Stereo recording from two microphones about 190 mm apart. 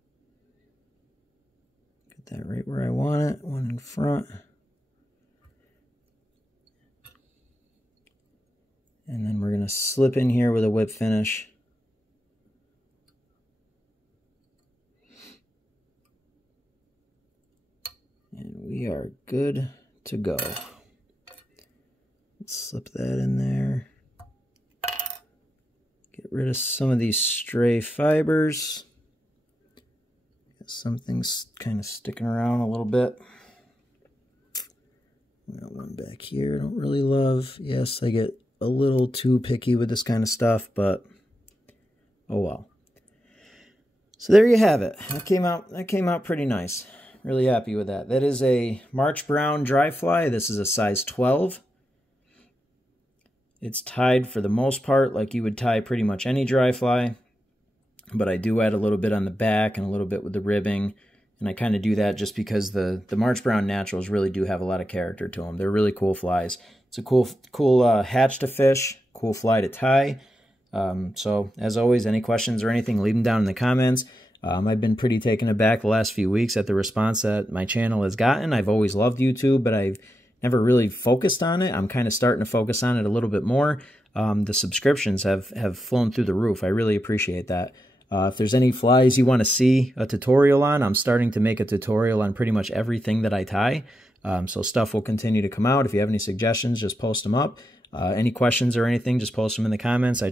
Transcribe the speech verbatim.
Get that right where I want it, one in front. And then we're going to slip in here with a whip finish. And we are good to go. Let's slip that in there. Get rid of some of these stray fibers. Something's kind of sticking around a little bit. We got one back here I don't really love. Yes, I get a little too picky with this kind of stuff, but oh well. So there you have it. That came out that came out pretty nice. Really happy with that. That is a March Brown dry fly. This is a size twelve. It's tied for the most part like you would tie pretty much any dry fly, but I do add a little bit on the back and a little bit with the ribbing, and I kind of do that just because the the March Brown Naturals really do have a lot of character to them. They're really cool flies. It's a cool cool uh, hatch to fish, cool fly to tie. Um, so as always, any questions or anything, leave them down in the comments. Um, I've been pretty taken aback the last few weeks at the response that my channel has gotten. I've always loved YouTube, but I've never really focused on it. I'm kind of starting to focus on it a little bit more. Um, the subscriptions have, have flown through the roof. I really appreciate that. Uh, if there's any flies you want to see a tutorial on, I'm starting to make a tutorial on pretty much everything that I tie. Um, so stuff will continue to come out. If you have any suggestions, just post them up. Uh, any questions or anything, just post them in the comments. I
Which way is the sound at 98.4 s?
5° left (ahead or behind).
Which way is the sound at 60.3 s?
10° left (ahead or behind).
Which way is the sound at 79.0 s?
15° left (ahead or behind).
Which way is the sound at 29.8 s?
25° left (ahead or behind).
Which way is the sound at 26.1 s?
10° left (ahead or behind).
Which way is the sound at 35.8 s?
30° left (ahead or behind).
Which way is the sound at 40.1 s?
15° left (ahead or behind).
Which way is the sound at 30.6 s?
25° left (ahead or behind).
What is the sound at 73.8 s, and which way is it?
Speech, 20° left (ahead or behind).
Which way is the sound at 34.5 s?
20° left (ahead or behind).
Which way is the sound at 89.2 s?
5° left (ahead or behind).